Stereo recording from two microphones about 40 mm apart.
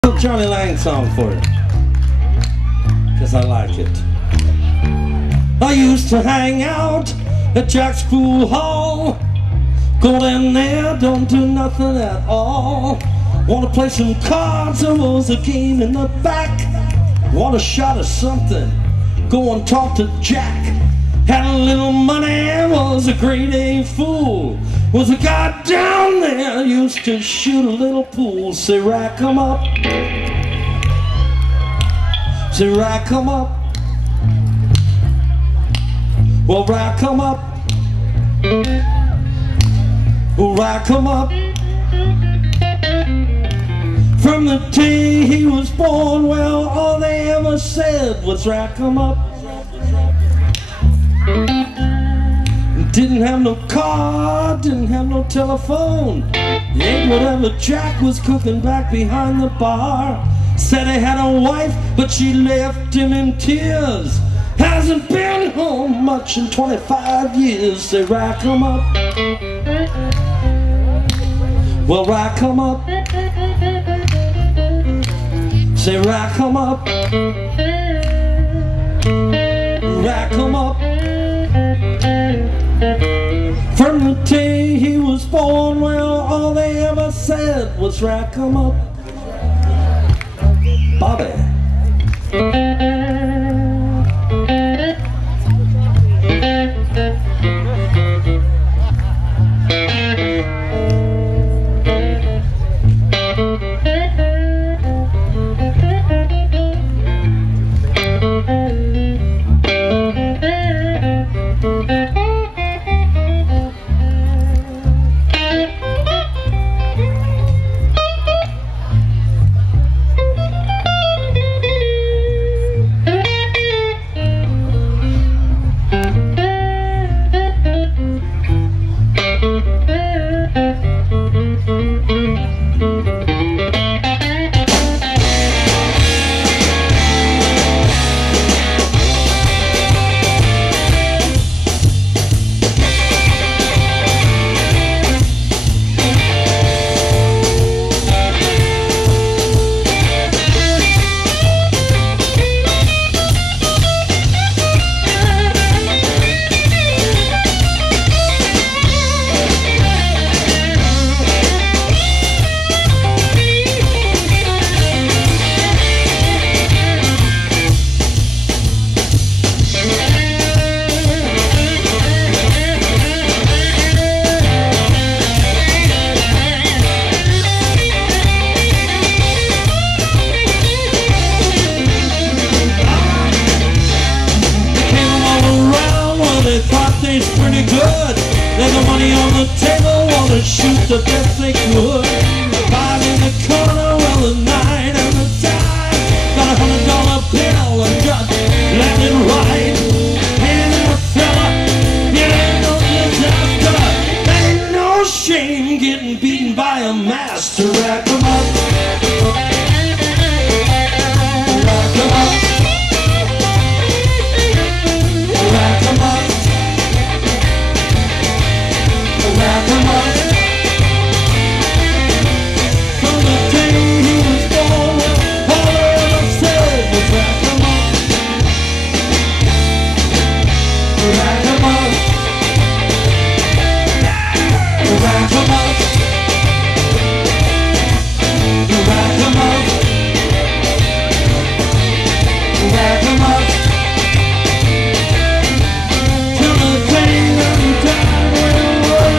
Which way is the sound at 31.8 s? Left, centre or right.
Centre.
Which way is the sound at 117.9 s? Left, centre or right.
Centre.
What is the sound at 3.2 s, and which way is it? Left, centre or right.
Music, centre.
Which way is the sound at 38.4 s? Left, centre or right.
Centre.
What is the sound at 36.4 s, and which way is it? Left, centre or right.
Music, centre.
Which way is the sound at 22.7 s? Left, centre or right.
Centre.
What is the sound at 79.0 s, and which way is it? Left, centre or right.
Music, centre.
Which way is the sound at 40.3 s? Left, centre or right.
Centre.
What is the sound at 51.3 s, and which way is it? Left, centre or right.
Music, centre.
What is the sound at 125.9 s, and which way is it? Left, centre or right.
Music, centre.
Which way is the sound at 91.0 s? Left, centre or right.
Centre.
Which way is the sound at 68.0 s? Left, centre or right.
Centre.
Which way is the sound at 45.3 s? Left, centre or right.
Centre.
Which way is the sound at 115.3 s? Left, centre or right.
Centre.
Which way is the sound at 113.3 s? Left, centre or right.
Centre.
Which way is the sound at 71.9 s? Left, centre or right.
Centre.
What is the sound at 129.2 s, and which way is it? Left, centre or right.
Music, centre.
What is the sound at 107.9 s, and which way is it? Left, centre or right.
Music, centre.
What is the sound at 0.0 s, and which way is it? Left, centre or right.
Music, centre.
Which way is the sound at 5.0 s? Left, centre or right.
Centre.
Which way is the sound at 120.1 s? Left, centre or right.
Centre.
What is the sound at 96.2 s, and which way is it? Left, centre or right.
Music, centre.